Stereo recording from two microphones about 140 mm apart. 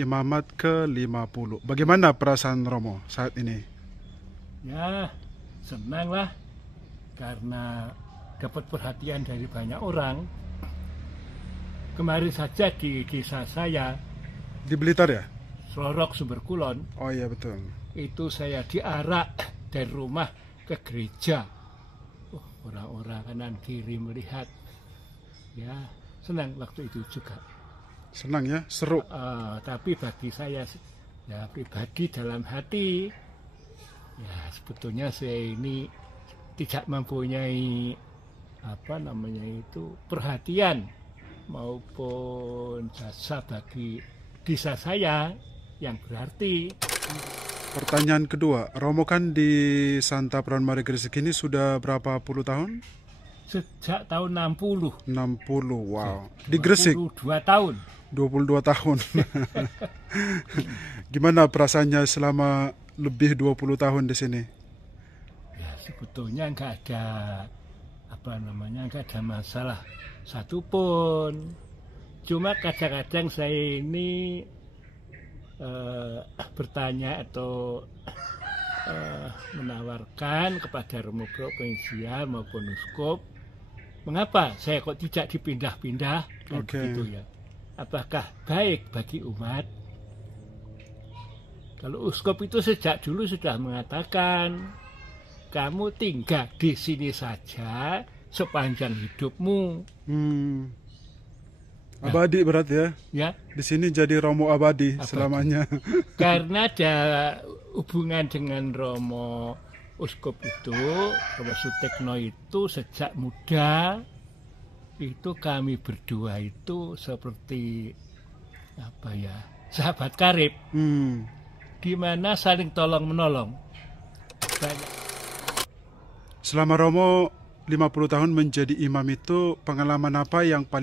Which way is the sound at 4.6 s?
15° right (ahead or behind).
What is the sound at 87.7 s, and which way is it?
Speech, 15° right (ahead or behind).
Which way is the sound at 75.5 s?
20° right (ahead or behind).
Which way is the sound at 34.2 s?
10° right (ahead or behind).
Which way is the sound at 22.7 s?
10° right (ahead or behind).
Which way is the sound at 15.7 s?
15° right (ahead or behind).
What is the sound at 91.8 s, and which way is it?
Speech, 20° right (ahead or behind).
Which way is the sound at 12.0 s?
15° right (ahead or behind).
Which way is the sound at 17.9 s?
5° right (ahead or behind).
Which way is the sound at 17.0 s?
15° left (ahead or behind).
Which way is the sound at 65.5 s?
15° right (ahead or behind).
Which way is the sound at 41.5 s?
5° right (ahead or behind).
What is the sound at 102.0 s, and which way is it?
Speech, 10° right (ahead or behind).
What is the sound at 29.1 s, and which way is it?
A man's voice, 10° right (ahead or behind).